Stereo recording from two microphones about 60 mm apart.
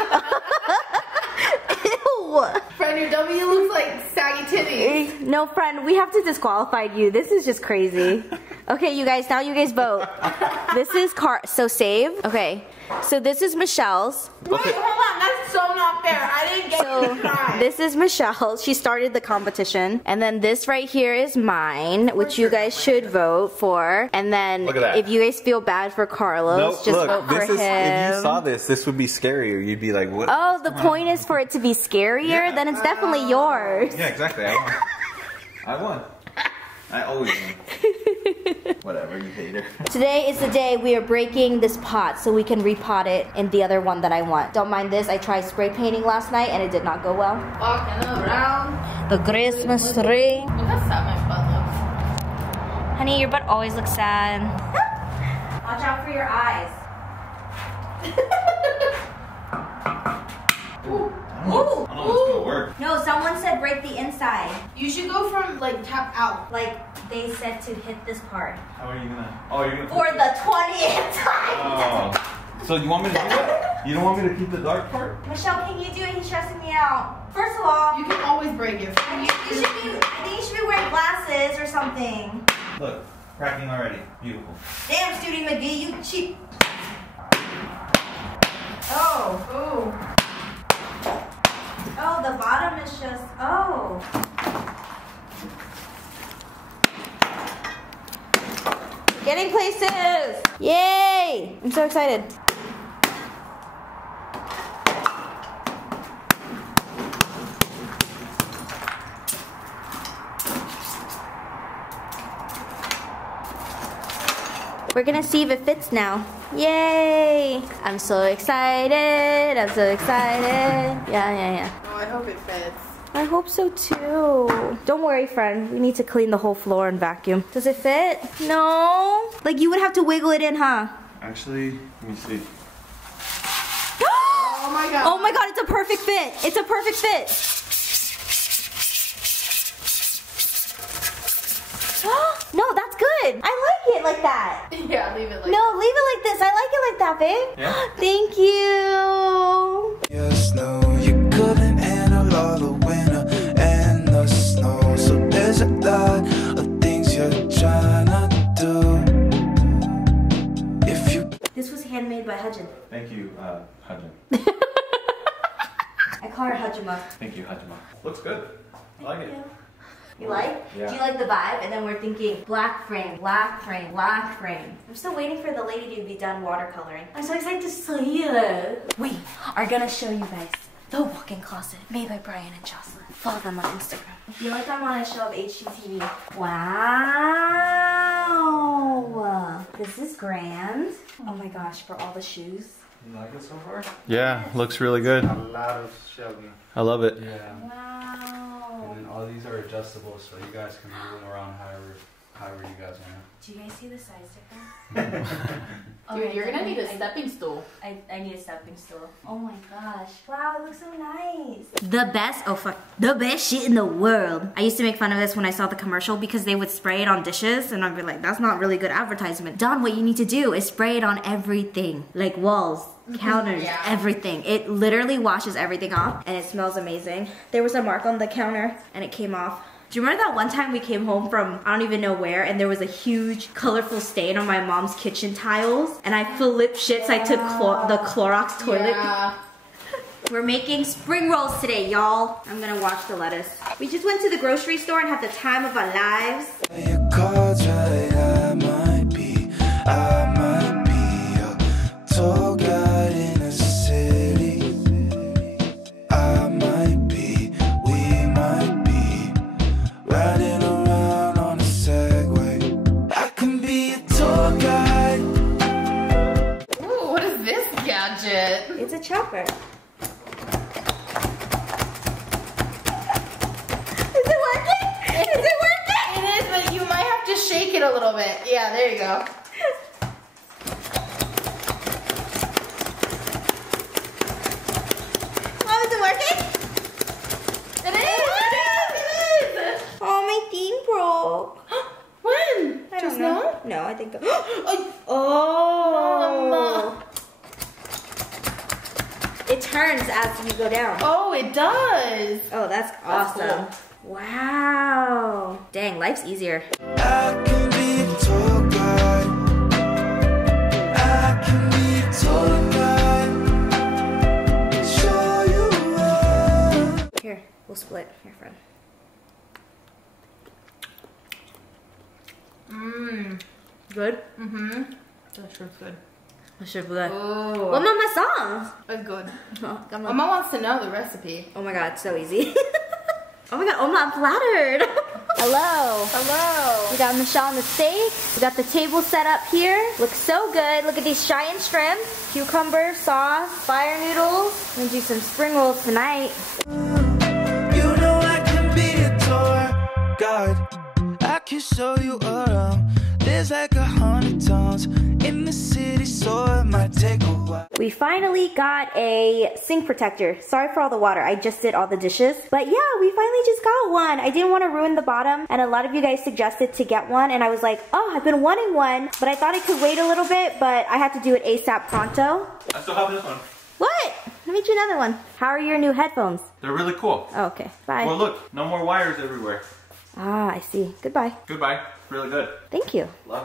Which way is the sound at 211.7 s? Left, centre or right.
Centre.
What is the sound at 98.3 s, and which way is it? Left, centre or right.
Chop, centre.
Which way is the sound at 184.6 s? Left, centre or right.
Centre.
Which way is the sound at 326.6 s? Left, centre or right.
Centre.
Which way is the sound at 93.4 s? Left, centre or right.
Centre.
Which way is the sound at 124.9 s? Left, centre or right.
Right.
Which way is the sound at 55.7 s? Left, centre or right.
Centre.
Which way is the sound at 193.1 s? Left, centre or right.
Centre.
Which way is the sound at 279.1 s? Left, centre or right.
Centre.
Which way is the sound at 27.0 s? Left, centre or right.
Left.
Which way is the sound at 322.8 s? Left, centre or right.
Right.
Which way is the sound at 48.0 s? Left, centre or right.
Centre.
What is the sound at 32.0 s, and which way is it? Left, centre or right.
A woman's voice, centre.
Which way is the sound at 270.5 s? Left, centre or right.
Centre.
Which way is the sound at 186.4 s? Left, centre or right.
Centre.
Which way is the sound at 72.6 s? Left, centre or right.
Right.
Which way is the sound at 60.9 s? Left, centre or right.
Centre.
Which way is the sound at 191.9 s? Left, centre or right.
Centre.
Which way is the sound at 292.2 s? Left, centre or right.
Right.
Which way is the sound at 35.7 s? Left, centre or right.
Left.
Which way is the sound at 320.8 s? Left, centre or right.
Centre.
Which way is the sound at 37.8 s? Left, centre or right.
Centre.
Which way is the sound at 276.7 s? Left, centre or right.
Right.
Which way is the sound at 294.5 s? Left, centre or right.
Centre.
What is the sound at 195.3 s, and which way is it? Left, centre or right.
Speech, left.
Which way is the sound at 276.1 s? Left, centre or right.
Right.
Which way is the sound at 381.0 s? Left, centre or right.
Centre.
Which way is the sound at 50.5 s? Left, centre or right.
Right.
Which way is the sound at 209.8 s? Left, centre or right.
Centre.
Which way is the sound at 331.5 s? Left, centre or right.
Centre.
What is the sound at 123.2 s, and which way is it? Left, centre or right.
A woman's voice, right.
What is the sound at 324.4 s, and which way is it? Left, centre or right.
A woman's voice, right.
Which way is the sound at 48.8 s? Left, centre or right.
Left.